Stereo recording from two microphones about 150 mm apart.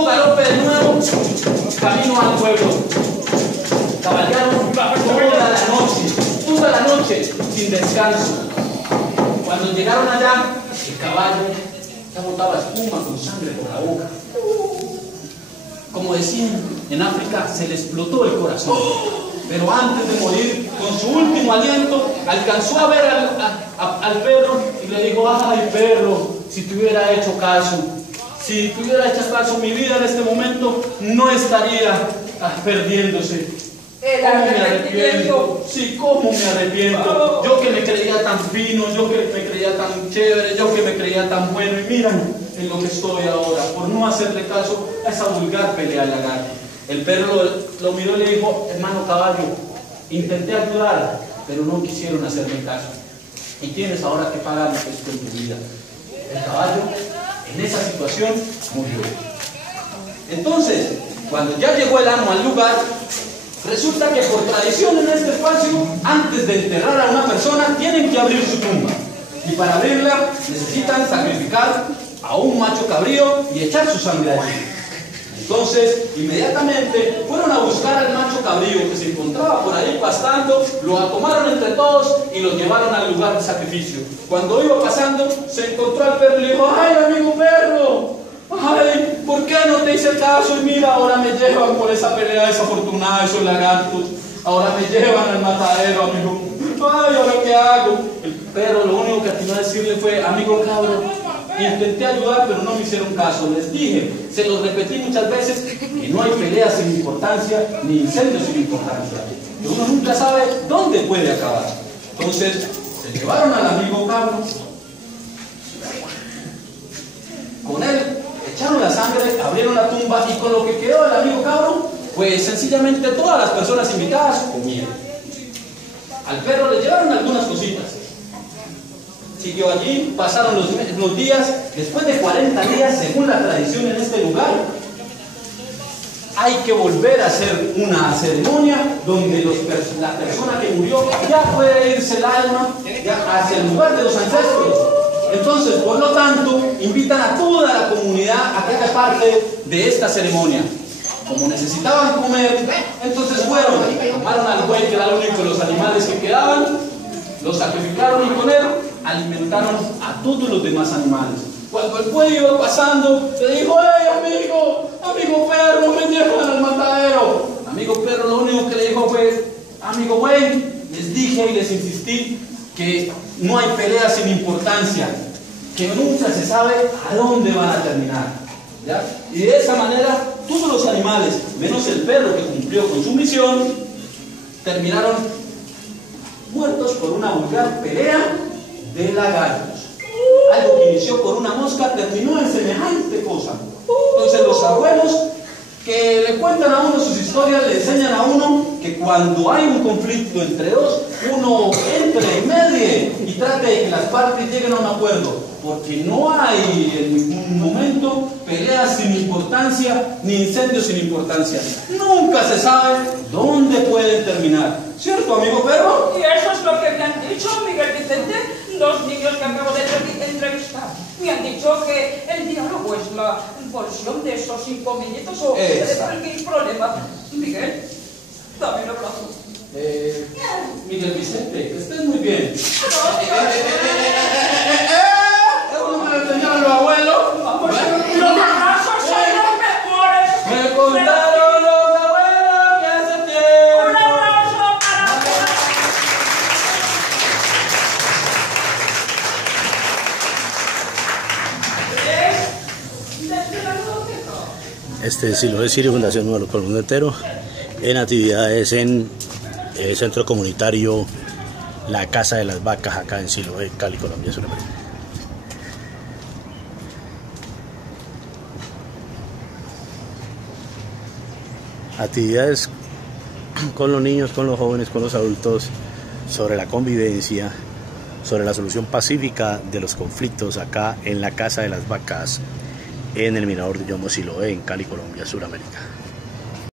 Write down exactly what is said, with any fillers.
Galope de nuevo, camino al pueblo. Cabalgaron toda la noche, toda la noche, sin descanso. Cuando llegaron allá, el caballo ya botaba espuma con sangre por la boca. Como decían, en África se le explotó el corazón. Pero antes de morir, con su último aliento, alcanzó a ver al, a, a, al perro y le dijo: ay, perro, si te hubiera hecho caso, si te hubiera hecho caso, mi vida en este momento no estaría ah, perdiéndose. ¿Cómo me arrepiento? Sí, ¿cómo me arrepiento? Yo que me creía tan fino, yo que me creía tan chévere, yo que me creía tan bueno, y miran en lo que estoy ahora, por no hacerle caso a esa vulgar pelea de lagarto. El perro lo, lo miró y le dijo: hermano caballo, intenté ayudar, pero no quisieron hacerme caso. Y tienes ahora que pagar esto en tu vida. El caballo, en esa situación, murió. Entonces, cuando ya llegó el amo al lugar, resulta que por tradición en este espacio, antes de enterrar a una persona, tienen que abrir su tumba. Y para abrirla, necesitan sacrificar a un macho cabrío y echar su sangre allí. Entonces, inmediatamente fueron a buscar al macho cabrío que se encontraba por ahí pastando, lo tomaron entre todos y lo llevaron al lugar de sacrificio. Cuando iba pasando, se encontró al perro y le dijo: ay, amigo perro, ay, ¿por qué no te hice caso? Y mira, ahora me llevan por esa pelea desafortunada, esos lagartos, ahora me llevan al matadero, amigo. Ay, ¿ahora qué hago? El perro lo único que atinó a decirle fue: amigo cabro, intenté ayudar, pero no me hicieron caso. Les dije, se los repetí muchas veces, que no hay peleas sin importancia, ni incendios sin importancia. Que uno nunca sabe dónde puede acabar. Entonces, se llevaron al amigo cabro. Con él, echaron la sangre, abrieron la tumba, y con lo que quedó del amigo cabro, pues sencillamente todas las personas invitadas comieron. Al perro le llevaron algunas cositas. Siguió allí, pasaron los, los días. Después de cuarenta días, según la tradición en este lugar, hay que volver a hacer una ceremonia donde los, la persona que murió ya puede irse el alma ya hacia el lugar de los ancestros. Entonces, por lo tanto, invitan a toda la comunidad a que haga parte de esta ceremonia. Como necesitaban comer, entonces fueron, tomaron al buey, que era el único de los animales que quedaban, lo sacrificaron y con él alimentaron a todos los demás animales. Cuando el buey iba pasando, le dijo: ¡hey, amigo! ¡Amigo perro! ¡Me llevan al matadero! Amigo perro lo único que le dijo fue: amigo buey, les dije y les insistí que no hay peleas sin importancia, que nunca se sabe a dónde van a terminar, ¿ya? Y de esa manera, todos los animales, menos el perro que cumplió con su misión, terminaron muertos por una vulgar pelea de lagartos. Algo que inició por una mosca terminó en semejante cosa. Entonces los abuelos que le cuentan a uno sus historias le enseñan a uno que cuando hay un conflicto entre dos, uno entre en medio y trate de que las partes lleguen a un acuerdo, porque no hay en ningún momento peleas sin importancia ni incendios sin importancia. Nunca se sabe dónde pueden terminar, ¿cierto, amigo perro? Y eso es lo que me han dicho, Miguel Vicente, los niños que acabo de entrevistar. Me han dicho que el diálogo es la porción de esos inconvenientes o de cualquier problema. Miguel, dame el abrazo. Eh, Miguel Vicente, que estés muy bien. ¿Eso no me lo enseñaron los abuelos? Los abrazos son los mejores. Me contaron los abuelos que hace tiempo. Un abrazo para todos. Este Silo de Sirio, Fundación Número por el Mundo Entero, en actividades en el Centro Comunitario La Casa de las Vacas, acá en Siloé, Cali, Colombia. Actividades con los niños, con los jóvenes, con los adultos, sobre la convivencia, sobre la solución pacífica de los conflictos acá en La Casa de las Vacas, en el Mirador de Yomo, Siloé, en Cali, Colombia, Suramérica.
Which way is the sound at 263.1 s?
35° right (ahead or behind).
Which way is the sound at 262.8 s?
20° right (ahead or behind).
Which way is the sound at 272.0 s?
20° right (ahead or behind).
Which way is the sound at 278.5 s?
35° right (ahead or behind).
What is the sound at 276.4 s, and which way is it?
Speech, 15° right (ahead or behind).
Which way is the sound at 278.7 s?
15° right (ahead or behind).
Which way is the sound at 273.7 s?
30° right (ahead or behind).